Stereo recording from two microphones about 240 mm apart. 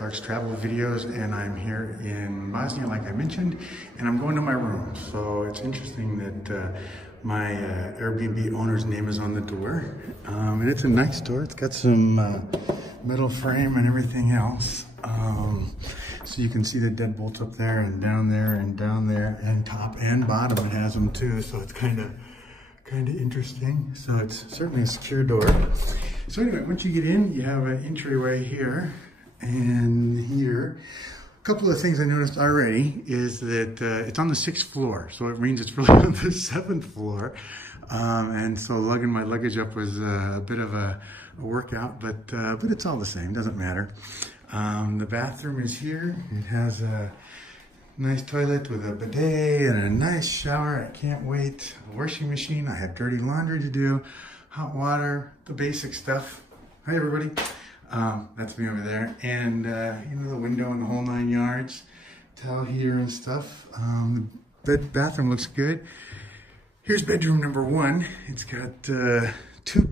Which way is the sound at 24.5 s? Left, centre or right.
Centre.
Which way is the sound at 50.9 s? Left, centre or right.
Centre.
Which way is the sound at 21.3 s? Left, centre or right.
Centre.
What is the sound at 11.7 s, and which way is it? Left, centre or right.
Speech, right.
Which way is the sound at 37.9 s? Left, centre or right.
Centre.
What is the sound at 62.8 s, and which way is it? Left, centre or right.
A man's voice, centre.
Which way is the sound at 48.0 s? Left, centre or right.
Centre.